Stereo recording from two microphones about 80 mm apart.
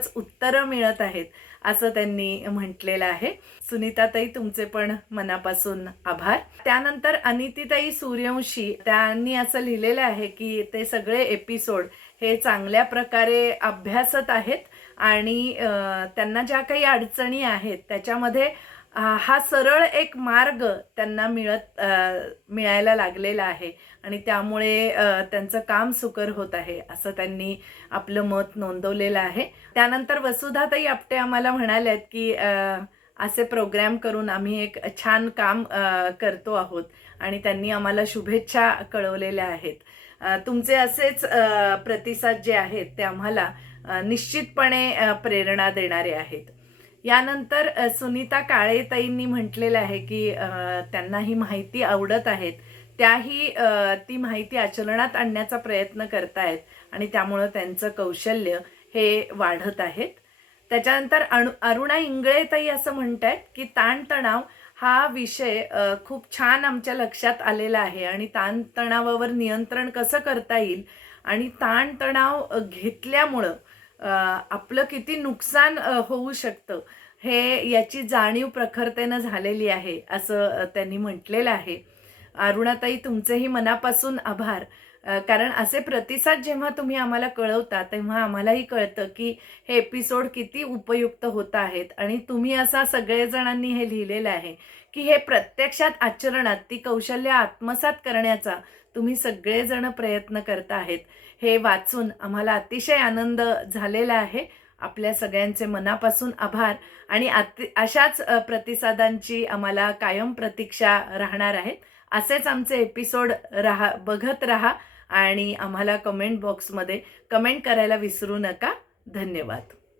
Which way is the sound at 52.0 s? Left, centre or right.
Centre.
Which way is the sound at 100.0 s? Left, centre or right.
Right.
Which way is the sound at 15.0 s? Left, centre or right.
Right.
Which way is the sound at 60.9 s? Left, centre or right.
Right.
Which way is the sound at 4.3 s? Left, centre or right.
Centre.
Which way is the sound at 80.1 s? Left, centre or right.
Right.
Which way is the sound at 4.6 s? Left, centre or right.
Right.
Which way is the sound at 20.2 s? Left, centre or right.
Right.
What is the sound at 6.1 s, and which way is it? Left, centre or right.
Speech, right.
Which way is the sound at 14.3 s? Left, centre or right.
Right.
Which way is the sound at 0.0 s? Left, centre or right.
Right.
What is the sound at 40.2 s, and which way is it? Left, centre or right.
A woman's voice, right.